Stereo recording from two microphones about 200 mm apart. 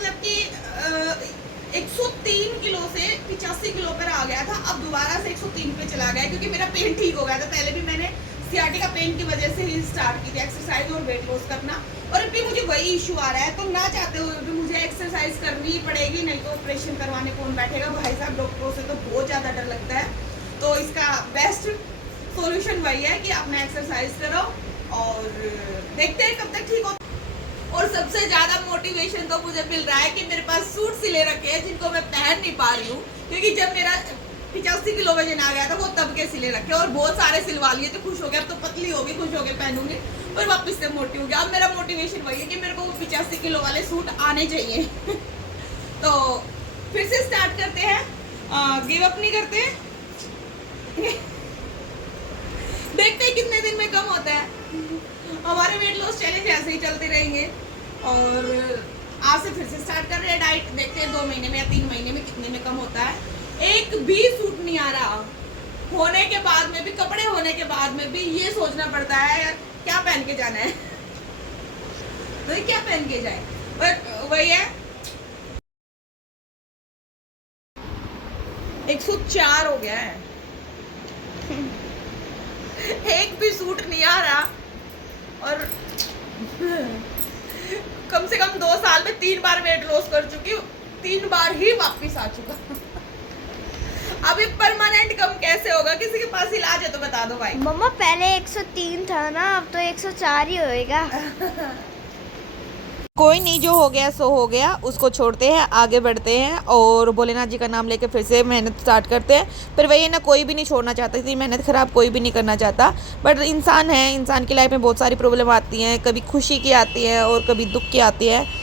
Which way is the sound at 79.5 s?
15° left (ahead or behind).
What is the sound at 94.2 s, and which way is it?
Speech, 15° left (ahead or behind).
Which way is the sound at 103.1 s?
30° right (ahead or behind).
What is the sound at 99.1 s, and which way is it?
Speech, 5° left (ahead or behind).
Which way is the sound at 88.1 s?
15° left (ahead or behind).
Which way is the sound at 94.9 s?
15° left (ahead or behind).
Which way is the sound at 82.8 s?
15° left (ahead or behind).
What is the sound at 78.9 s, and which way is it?
A woman's voice, 40° left (ahead or behind).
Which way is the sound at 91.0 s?
15° left (ahead or behind).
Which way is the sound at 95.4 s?
5° left (ahead or behind).